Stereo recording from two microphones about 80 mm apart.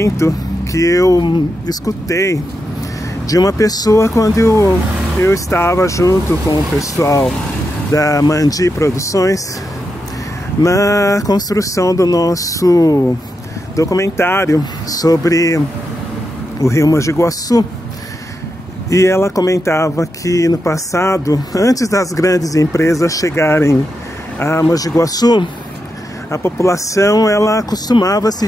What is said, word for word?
que eu escutei de uma pessoa quando eu, eu estava junto com o pessoal da Mandi Produções na construção do nosso documentário sobre o Rio Mogi Guaçu. E ela comentava que no passado, antes das grandes empresas chegarem a Mogi Guaçu, a população ela costumava se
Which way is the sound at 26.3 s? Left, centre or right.
Left.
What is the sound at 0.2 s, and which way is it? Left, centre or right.
Speech, left.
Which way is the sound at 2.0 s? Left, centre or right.
Left.